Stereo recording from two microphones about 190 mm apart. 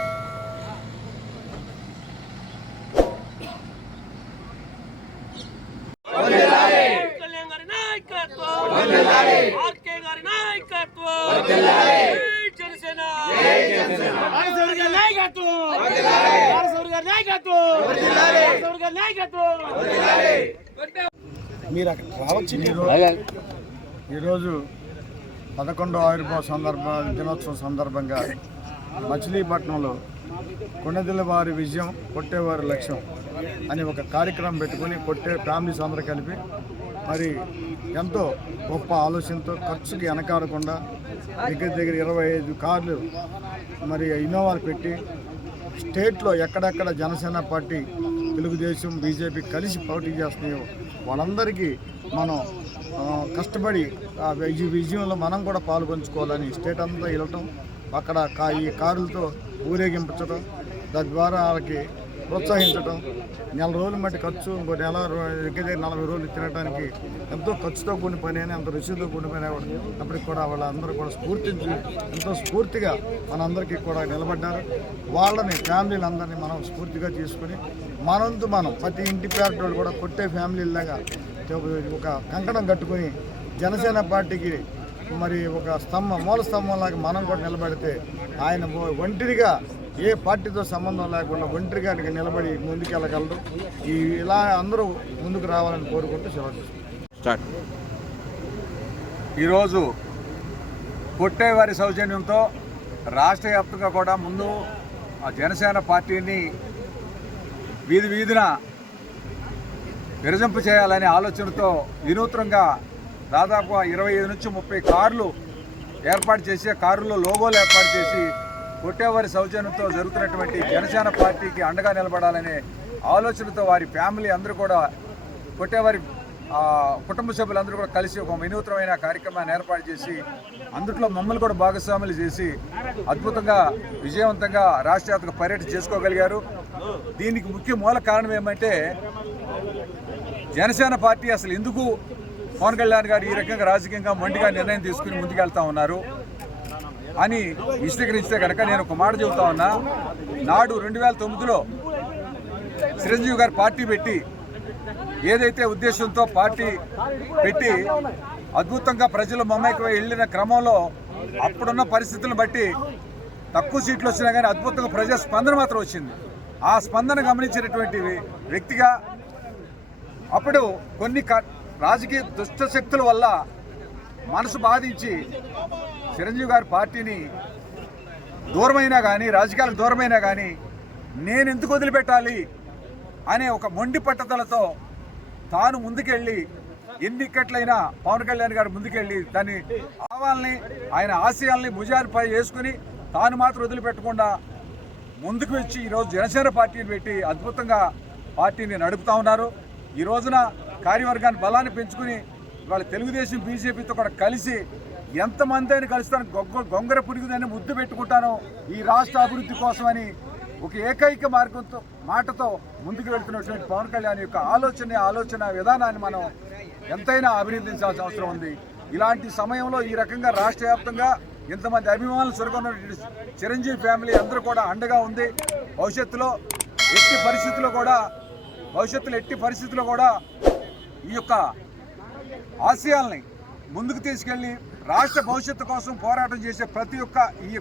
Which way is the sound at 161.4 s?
Centre (ahead or behind).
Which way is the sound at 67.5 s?
10° right (ahead or behind).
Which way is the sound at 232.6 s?
5° right (ahead or behind).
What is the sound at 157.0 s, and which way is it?
Speech, 25° left (ahead or behind).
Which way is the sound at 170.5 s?
20° right (ahead or behind).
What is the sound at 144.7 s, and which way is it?
Speech, 10° left (ahead or behind).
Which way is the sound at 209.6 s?
5° right (ahead or behind).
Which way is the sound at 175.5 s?
35° right (ahead or behind).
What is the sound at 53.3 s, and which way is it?
A man's voice, centre (ahead or behind).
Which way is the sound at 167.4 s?
15° right (ahead or behind).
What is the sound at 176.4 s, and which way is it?
Speech, 5° right (ahead or behind).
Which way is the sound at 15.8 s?
65° right (ahead or behind).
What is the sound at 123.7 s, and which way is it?
Speech, centre (ahead or behind).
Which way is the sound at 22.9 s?
45° left (ahead or behind).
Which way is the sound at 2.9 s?
Centre (ahead or behind).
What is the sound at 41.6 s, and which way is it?
A man's voice, 5° right (ahead or behind).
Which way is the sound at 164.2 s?
15° right (ahead or behind).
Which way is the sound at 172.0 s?
20° right (ahead or behind).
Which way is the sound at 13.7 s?
35° right (ahead or behind).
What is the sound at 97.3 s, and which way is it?
Speech, centre (ahead or behind).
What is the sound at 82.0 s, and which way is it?
Speech, centre (ahead or behind).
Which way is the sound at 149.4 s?
5° left (ahead or behind).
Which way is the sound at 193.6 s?
5° right (ahead or behind).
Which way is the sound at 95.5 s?
5° right (ahead or behind).